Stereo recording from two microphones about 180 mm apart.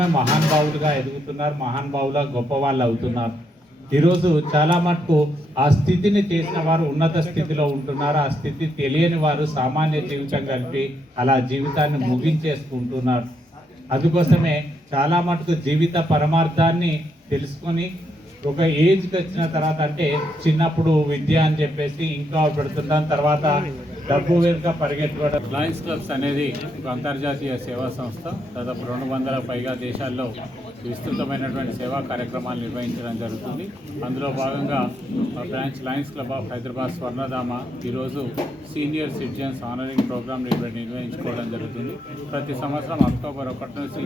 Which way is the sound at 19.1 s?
30° right (ahead or behind).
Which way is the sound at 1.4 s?
30° right (ahead or behind).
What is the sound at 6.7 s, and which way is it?
A man's voice, 30° right (ahead or behind).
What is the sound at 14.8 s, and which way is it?
A man's voice, 30° right (ahead or behind).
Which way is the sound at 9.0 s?
30° right (ahead or behind).